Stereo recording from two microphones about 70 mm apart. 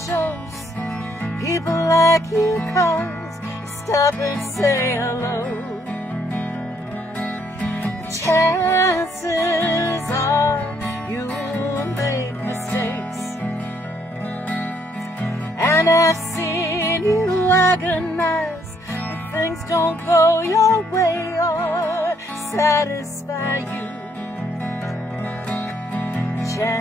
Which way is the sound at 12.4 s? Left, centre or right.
Left.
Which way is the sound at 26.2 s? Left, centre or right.
Left.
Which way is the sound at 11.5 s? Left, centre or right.
Left.